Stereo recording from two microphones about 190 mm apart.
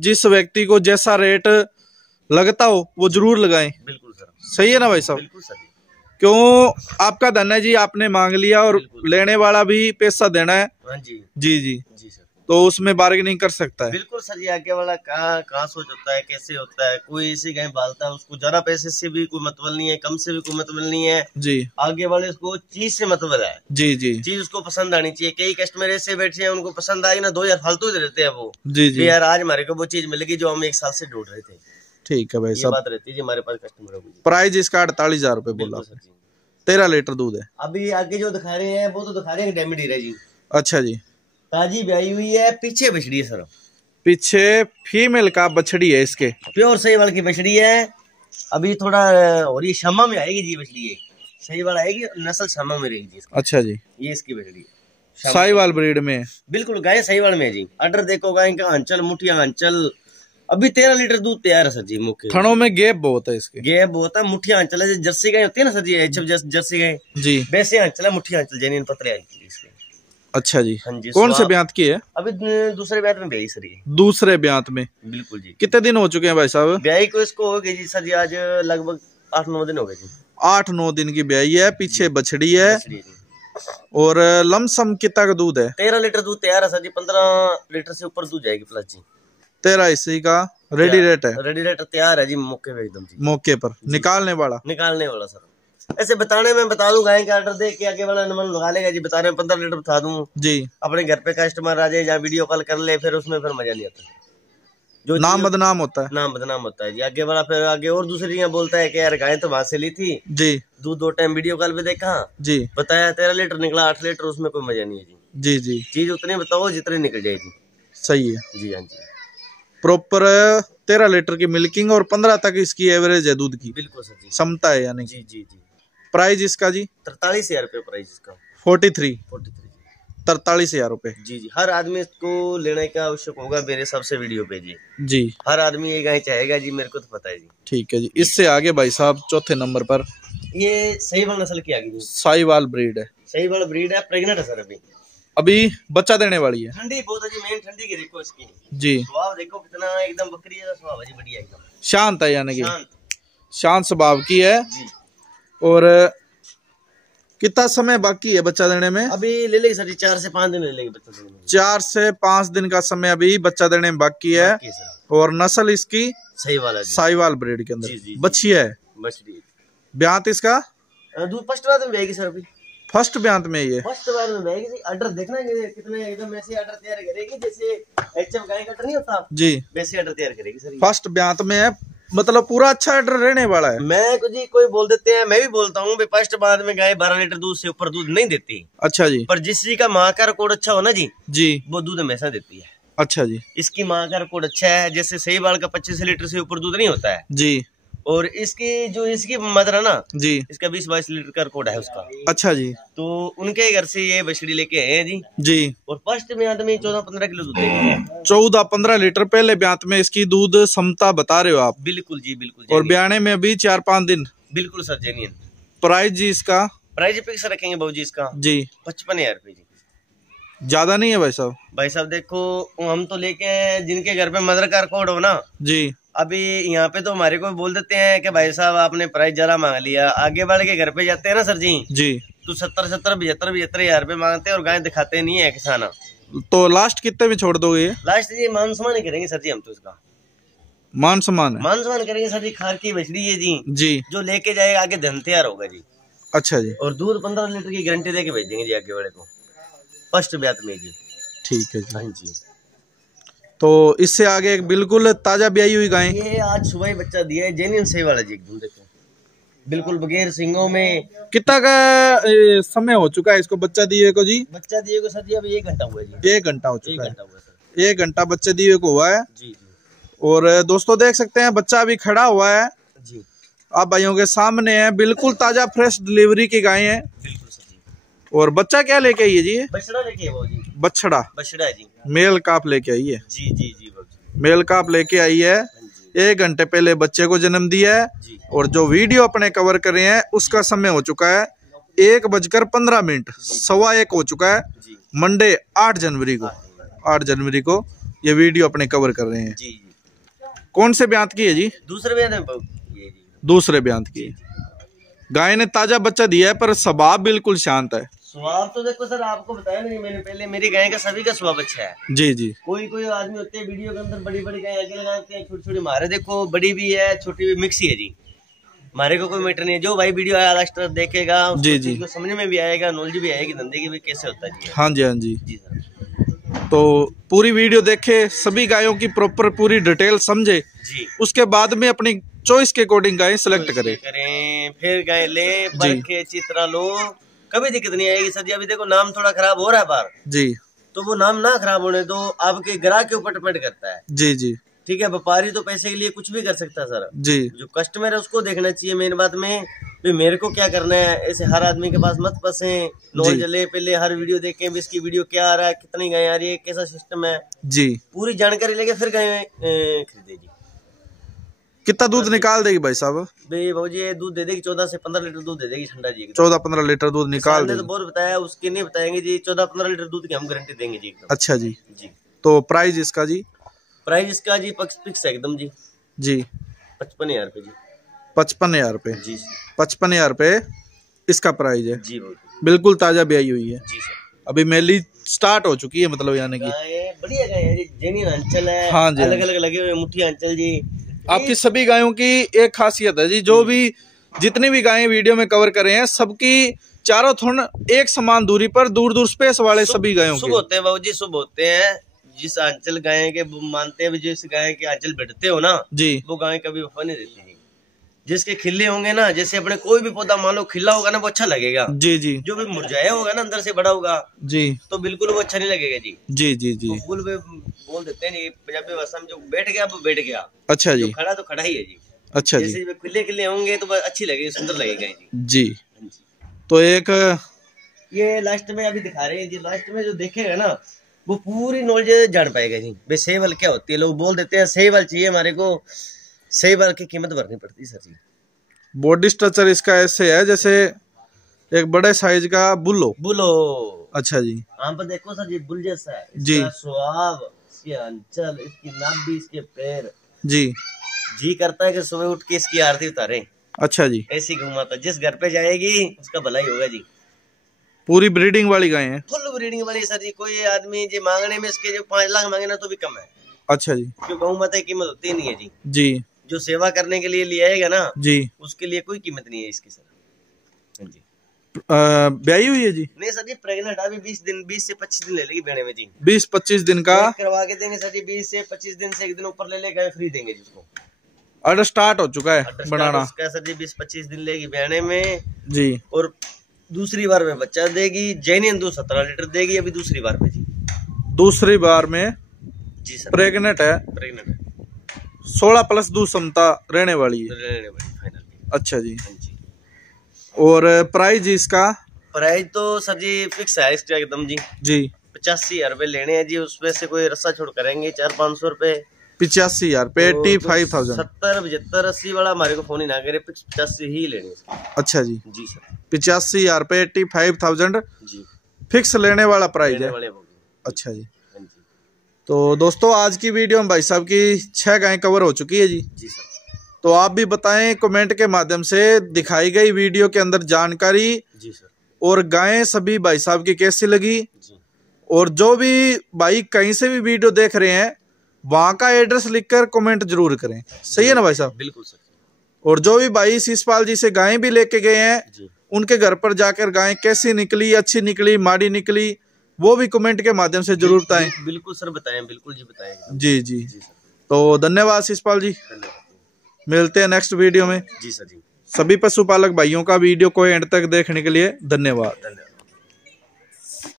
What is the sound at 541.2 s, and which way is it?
Speech, 15° right (ahead or behind).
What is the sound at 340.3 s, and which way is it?
A man's voice, 10° right (ahead or behind).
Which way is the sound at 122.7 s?
15° right (ahead or behind).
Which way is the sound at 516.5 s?
15° right (ahead or behind).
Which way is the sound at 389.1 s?
35° right (ahead or behind).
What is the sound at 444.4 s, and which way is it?
A man's voice, 10° right (ahead or behind).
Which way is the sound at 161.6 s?
Centre (ahead or behind).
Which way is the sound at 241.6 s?
5° right (ahead or behind).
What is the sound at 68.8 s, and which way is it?
Speech, 50° left (ahead or behind).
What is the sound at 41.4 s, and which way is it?
Speech, 35° left (ahead or behind).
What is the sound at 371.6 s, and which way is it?
A man's voice, 15° right (ahead or behind).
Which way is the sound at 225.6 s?
10° left (ahead or behind).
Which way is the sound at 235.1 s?
10° right (ahead or behind).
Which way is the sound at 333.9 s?
10° right (ahead or behind).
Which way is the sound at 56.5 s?
75° left (ahead or behind).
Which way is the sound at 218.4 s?
10° left (ahead or behind).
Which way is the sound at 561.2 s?
Centre (ahead or behind).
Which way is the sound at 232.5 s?
10° right (ahead or behind).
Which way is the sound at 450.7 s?
60° left (ahead or behind).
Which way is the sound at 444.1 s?
5° left (ahead or behind).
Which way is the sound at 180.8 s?
20° right (ahead or behind).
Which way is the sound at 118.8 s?
65° left (ahead or behind).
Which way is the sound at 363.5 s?
10° right (ahead or behind).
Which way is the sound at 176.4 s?
Centre (ahead or behind).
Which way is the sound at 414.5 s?
25° left (ahead or behind).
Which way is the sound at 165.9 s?
10° right (ahead or behind).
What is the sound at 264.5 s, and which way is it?
Speech, 40° right (ahead or behind).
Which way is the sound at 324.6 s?
10° left (ahead or behind).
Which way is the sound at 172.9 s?
Centre (ahead or behind).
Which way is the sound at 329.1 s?
5° left (ahead or behind).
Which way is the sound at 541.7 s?
Centre (ahead or behind).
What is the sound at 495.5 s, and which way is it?
Speech, 10° left (ahead or behind).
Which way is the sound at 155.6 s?
15° right (ahead or behind).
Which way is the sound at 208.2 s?
10° left (ahead or behind).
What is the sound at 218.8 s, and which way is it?
A man's voice, 5° right (ahead or behind).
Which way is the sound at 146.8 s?
15° right (ahead or behind).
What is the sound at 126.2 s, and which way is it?
Speech, 15° right (ahead or behind).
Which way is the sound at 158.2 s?
25° right (ahead or behind).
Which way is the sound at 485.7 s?
10° left (ahead or behind).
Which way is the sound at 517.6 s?
15° right (ahead or behind).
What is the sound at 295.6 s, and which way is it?
A man's voice, centre (ahead or behind).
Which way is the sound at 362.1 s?
15° right (ahead or behind).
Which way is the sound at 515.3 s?
10° right (ahead or behind).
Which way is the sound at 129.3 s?
15° left (ahead or behind).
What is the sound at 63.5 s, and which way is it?
Speech, 65° left (ahead or behind).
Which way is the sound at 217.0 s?
5° right (ahead or behind).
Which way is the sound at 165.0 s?
15° right (ahead or behind).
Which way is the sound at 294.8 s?
10° right (ahead or behind).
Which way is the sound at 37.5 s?
10° left (ahead or behind).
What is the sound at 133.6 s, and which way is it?
A man's voice, 25° left (ahead or behind).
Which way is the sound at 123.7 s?
10° left (ahead or behind).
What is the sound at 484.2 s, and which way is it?
Speech, 10° right (ahead or behind).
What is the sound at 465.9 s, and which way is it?
A man's voice, 5° left (ahead or behind).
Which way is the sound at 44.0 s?
Centre (ahead or behind).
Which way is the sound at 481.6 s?
5° left (ahead or behind).